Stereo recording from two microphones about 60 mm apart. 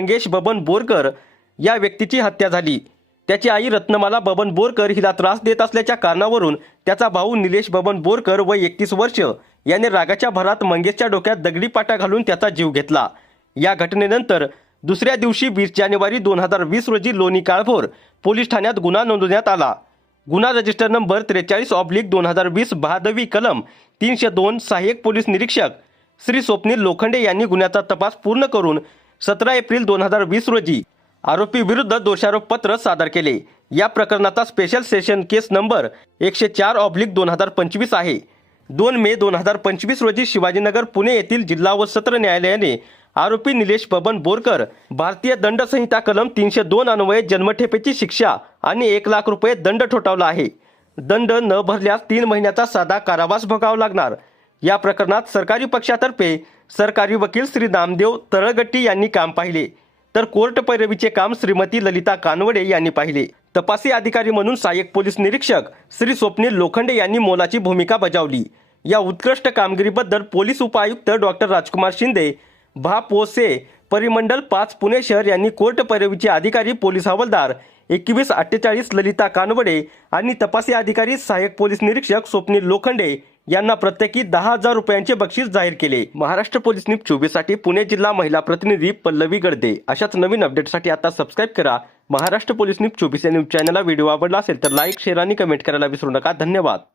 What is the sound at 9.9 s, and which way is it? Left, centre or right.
Speech, left.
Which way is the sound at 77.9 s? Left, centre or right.
Left.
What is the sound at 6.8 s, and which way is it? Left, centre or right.
Speech, left.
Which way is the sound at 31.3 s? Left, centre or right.
Centre.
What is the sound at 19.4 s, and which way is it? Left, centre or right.
A man's voice, centre.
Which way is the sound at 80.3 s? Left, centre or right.
Left.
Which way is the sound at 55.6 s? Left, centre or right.
Centre.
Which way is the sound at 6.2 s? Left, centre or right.
Left.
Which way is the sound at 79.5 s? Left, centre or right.
Left.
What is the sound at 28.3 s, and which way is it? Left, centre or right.
A man's voice, left.